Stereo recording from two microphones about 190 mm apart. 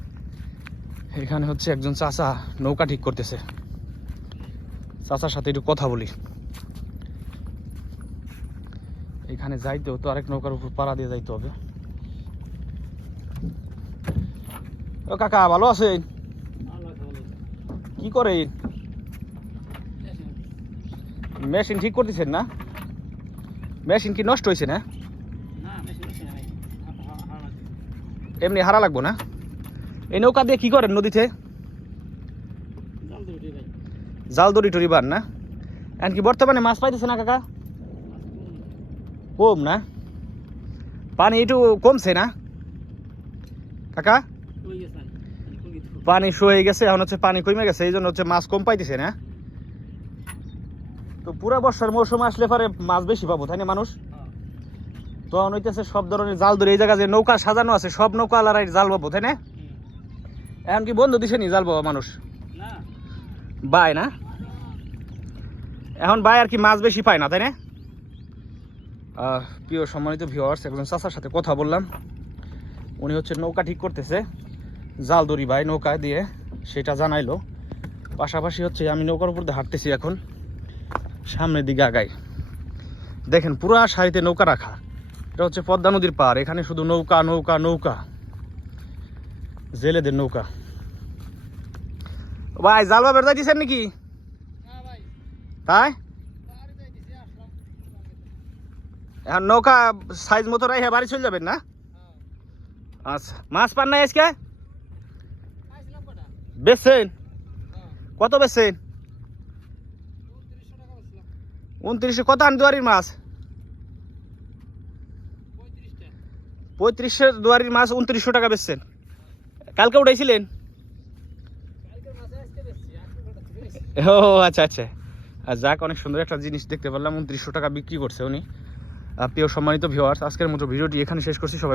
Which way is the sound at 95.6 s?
20° left (ahead or behind).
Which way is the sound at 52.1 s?
30° left (ahead or behind).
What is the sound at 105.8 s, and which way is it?
Vehicle, 5° left (ahead or behind).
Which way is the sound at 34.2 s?
15° left (ahead or behind).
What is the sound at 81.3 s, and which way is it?
Speech, 35° left (ahead or behind).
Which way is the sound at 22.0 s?
25° left (ahead or behind).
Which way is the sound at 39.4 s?
35° left (ahead or behind).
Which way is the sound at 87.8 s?
30° left (ahead or behind).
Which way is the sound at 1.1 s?
25° left (ahead or behind).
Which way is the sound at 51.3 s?
10° left (ahead or behind).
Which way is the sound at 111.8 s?
15° left (ahead or behind).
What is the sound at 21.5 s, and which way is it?
Speech, 25° left (ahead or behind).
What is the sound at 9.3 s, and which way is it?
Speech, 25° left (ahead or behind).